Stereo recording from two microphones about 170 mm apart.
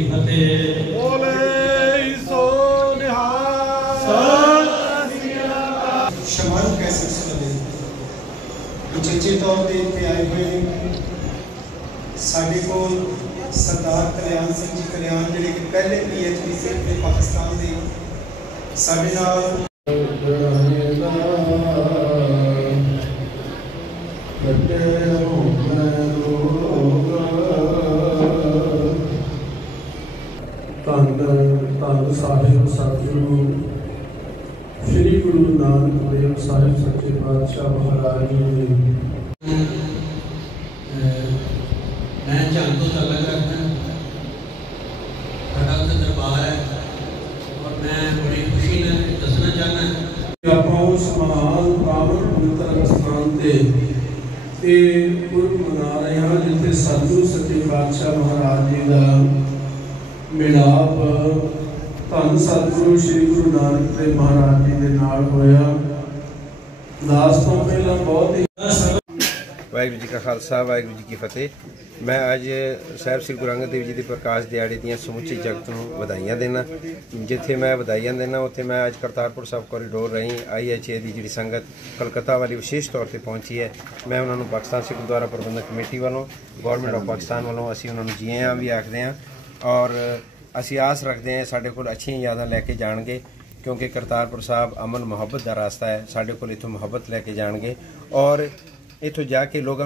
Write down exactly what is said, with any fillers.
शमाल कैसे सुने उचेचे तौर पर इतने आए हुए साढ़े को सरदार कल्याण सिंह जी कल्याण जिहड़े कि पहले पी एच डी से पाकिस्तान के साढ़े नाल साहिब सतगुरु श्री गुरु नानक देव साहिब सच्चे पातशाह महाराज जी मैं चंद तो तलक रखना साडा उत्थे दरबार है और मैं बड़ी खुशी नाल दसना चाहना आपां उस महान पावन पवित्र स्थान ते ये पुरब मना रहे हैं जिथे सतगुरु सच्चे पातशाह महाराज जी का मिलाप धन सतगुरु श्री गुरु नानक देव महाराज जी के नाल होया। दास तो पहला बहुत ही वाहिगुरू जी का खालसा वाहिगुरू जी की फतेह। मैं अज साहिब श्री गुरु अंगद देव जी के प्रकाश दिहाड़े दी समुचे जगत को बधाइयां देना। जिथे मैं बधाइयां देना उत्थे मैं अज करतारपुर साहब कॉरीडोर रही आई एच ए की जी संगत कलकत्ता वाली विशेष तौर पर पहुंची है। मैं उन्होंने पाकिस्तान सिख गुरुद्वारा प्रबंधक कमेटी वालों गौरमेंट ऑफ पाकिस्तान वालों असीं उन्होंने जी आयां भी आखते हैं और असी आस रखते हैं साढ़े को अच्छी यादां लैके जाएंगे क्योंकि करतारपुर साहब अमन मुहब्बत का रास्ता है। साढ़े को इत्थों मुहब्बत लैके जाएंगे और इत्थों जाके लोगों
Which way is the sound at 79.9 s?
40° left (ahead or behind).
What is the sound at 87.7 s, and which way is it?
Speech, 45° left (ahead or behind).